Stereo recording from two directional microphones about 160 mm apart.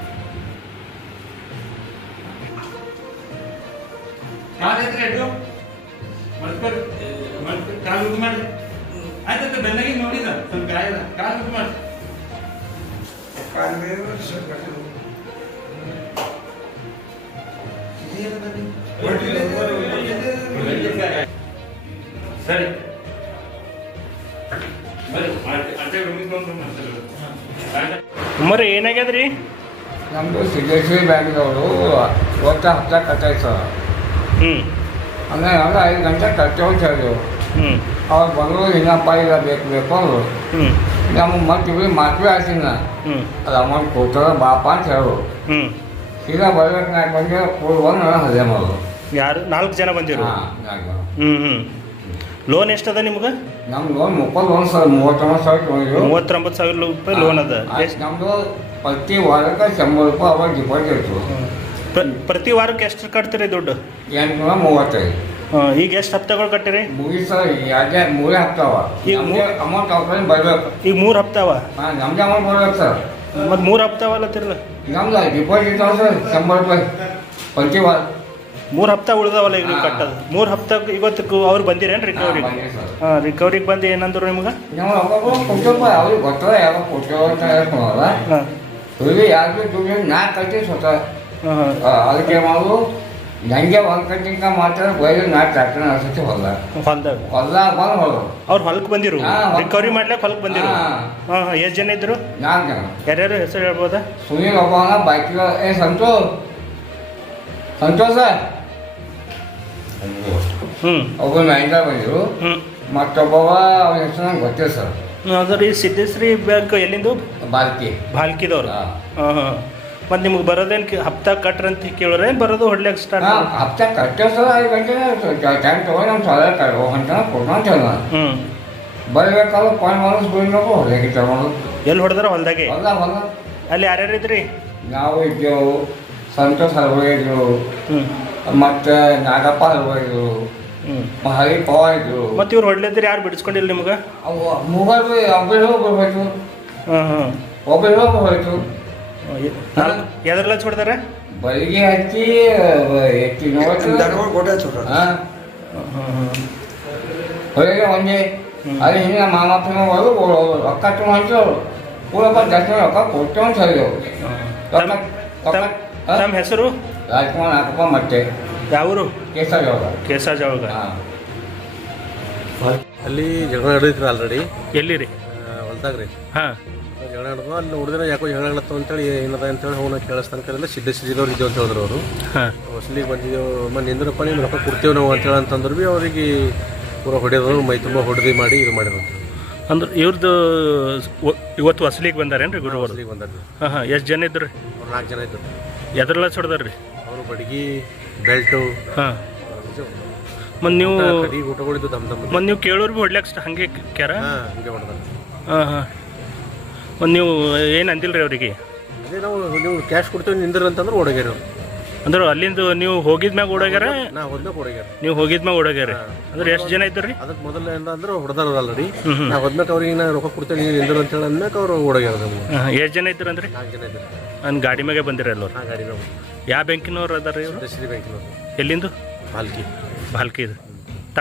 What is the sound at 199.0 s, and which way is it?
Speech, 5° right (ahead or behind).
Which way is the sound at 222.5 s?
Centre (ahead or behind).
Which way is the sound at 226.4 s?
Centre (ahead or behind).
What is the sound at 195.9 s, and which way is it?
Speech, 5° right (ahead or behind).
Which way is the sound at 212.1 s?
5° right (ahead or behind).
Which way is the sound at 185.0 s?
20° right (ahead or behind).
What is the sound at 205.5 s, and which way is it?
Speech, 5° right (ahead or behind).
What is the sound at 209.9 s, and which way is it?
Speech, 20° right (ahead or behind).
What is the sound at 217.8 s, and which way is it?
Speech, 20° right (ahead or behind).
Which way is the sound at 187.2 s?
20° right (ahead or behind).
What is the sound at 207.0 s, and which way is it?
Speech, 5° right (ahead or behind).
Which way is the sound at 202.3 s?
5° right (ahead or behind).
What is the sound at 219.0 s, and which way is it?
Speech, centre (ahead or behind).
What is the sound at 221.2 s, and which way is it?
Speech, 15° right (ahead or behind).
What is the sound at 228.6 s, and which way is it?
Speech, centre (ahead or behind).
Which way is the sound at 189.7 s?
10° right (ahead or behind).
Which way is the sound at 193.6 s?
5° right (ahead or behind).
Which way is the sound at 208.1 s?
5° right (ahead or behind).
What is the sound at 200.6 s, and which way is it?
Speech, 5° right (ahead or behind).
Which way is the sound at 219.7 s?
20° right (ahead or behind).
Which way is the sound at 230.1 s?
Centre (ahead or behind).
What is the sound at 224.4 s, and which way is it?
Speech, centre (ahead or behind).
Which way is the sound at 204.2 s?
20° right (ahead or behind).